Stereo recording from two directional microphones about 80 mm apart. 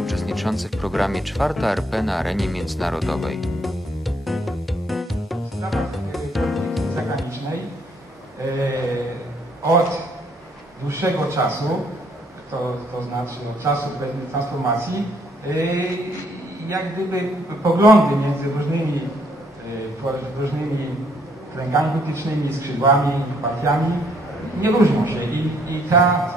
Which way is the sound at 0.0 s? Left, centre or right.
Centre.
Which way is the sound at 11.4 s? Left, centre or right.
Right.